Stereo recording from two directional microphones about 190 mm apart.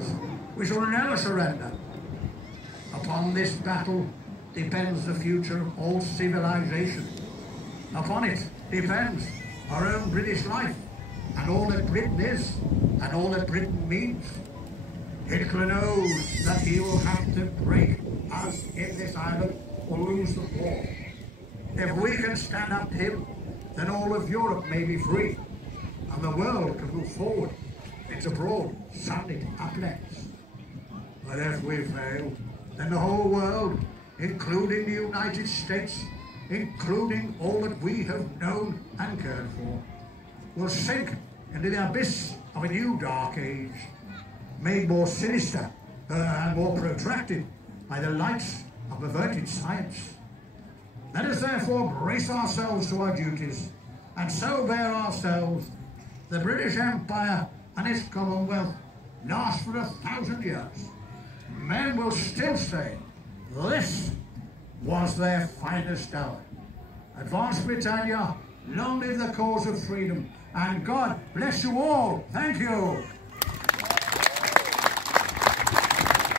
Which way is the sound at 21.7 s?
10° left (ahead or behind).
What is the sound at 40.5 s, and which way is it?
A man's voice, 15° left (ahead or behind).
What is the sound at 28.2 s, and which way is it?
A man's voice, 10° left (ahead or behind).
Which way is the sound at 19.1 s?
10° left (ahead or behind).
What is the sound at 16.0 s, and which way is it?
Speech, 40° right (ahead or behind).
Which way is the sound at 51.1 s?
15° left (ahead or behind).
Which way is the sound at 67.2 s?
15° left (ahead or behind).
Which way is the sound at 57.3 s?
15° left (ahead or behind).